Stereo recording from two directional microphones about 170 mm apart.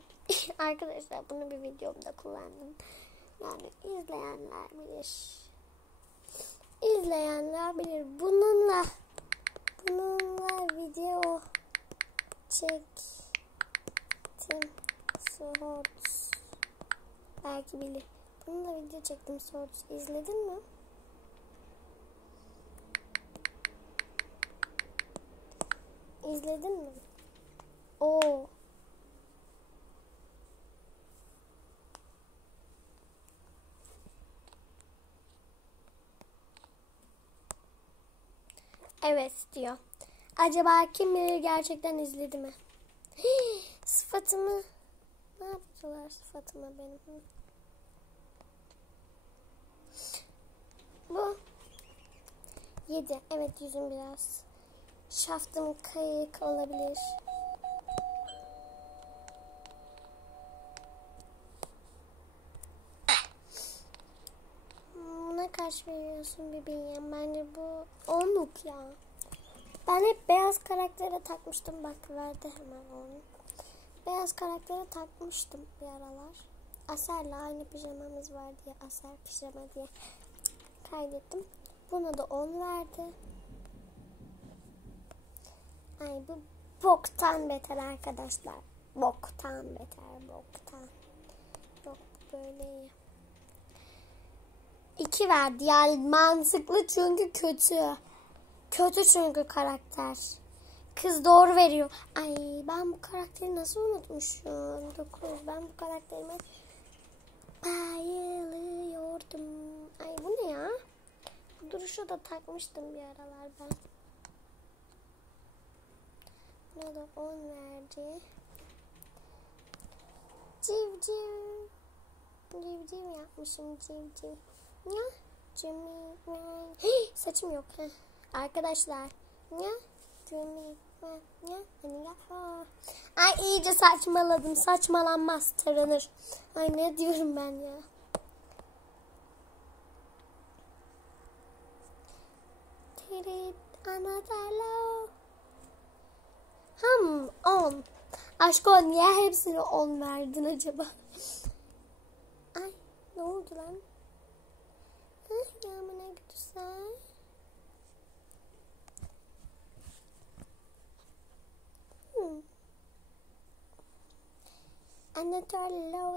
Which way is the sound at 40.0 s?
25° left (ahead or behind).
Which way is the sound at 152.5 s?
15° left (ahead or behind).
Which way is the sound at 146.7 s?
20° left (ahead or behind).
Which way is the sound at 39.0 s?
25° left (ahead or behind).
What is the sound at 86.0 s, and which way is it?
A woman's voice, 15° left (ahead or behind).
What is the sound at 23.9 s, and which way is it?
Finger snapping, 70° right (ahead or behind).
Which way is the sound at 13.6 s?
65° right (ahead or behind).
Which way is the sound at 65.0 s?
20° left (ahead or behind).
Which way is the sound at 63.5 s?
70° left (ahead or behind).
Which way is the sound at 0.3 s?
20° left (ahead or behind).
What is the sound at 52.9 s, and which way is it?
Speech, 15° left (ahead or behind).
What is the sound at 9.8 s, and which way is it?
A child's voice, 15° left (ahead or behind).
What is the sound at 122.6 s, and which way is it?
Speech, 20° left (ahead or behind).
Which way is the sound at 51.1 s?
15° left (ahead or behind).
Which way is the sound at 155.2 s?
15° left (ahead or behind).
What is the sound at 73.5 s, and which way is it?
A child's voice, 15° left (ahead or behind).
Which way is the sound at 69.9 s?
15° left (ahead or behind).